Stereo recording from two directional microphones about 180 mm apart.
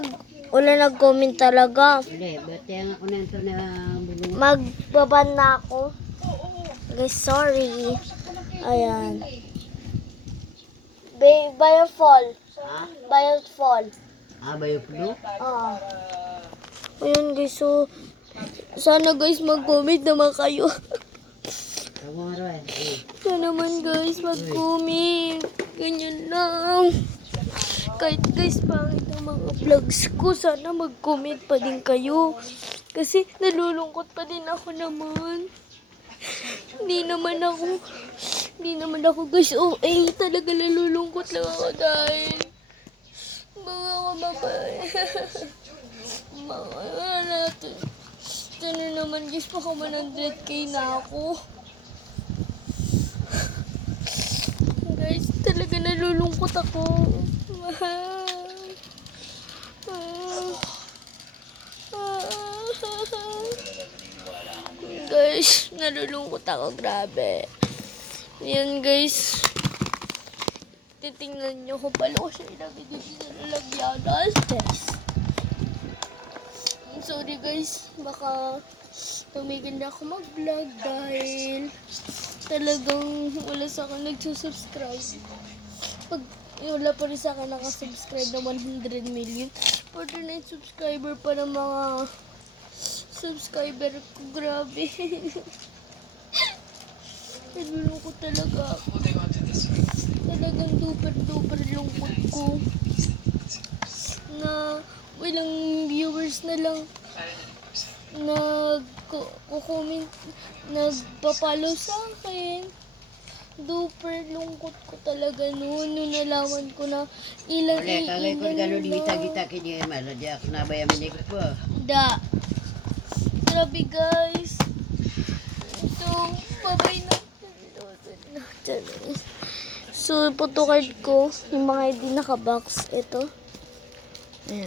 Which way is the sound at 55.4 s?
10° left (ahead or behind).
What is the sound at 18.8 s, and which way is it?
A woman's voice, 25° right (ahead or behind).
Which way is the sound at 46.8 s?
25° right (ahead or behind).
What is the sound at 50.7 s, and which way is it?
Speech, 20° right (ahead or behind).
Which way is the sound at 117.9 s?
5° left (ahead or behind).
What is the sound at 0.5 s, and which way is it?
A woman's voice, 15° left (ahead or behind).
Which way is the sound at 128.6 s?
10° left (ahead or behind).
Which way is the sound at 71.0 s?
5° left (ahead or behind).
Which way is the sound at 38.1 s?
5° right (ahead or behind).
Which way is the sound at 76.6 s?
20° right (ahead or behind).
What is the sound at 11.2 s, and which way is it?
A child's voice, 20° left (ahead or behind).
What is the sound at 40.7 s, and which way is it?
Speech, 20° left (ahead or behind).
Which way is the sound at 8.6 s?
Centre (ahead or behind).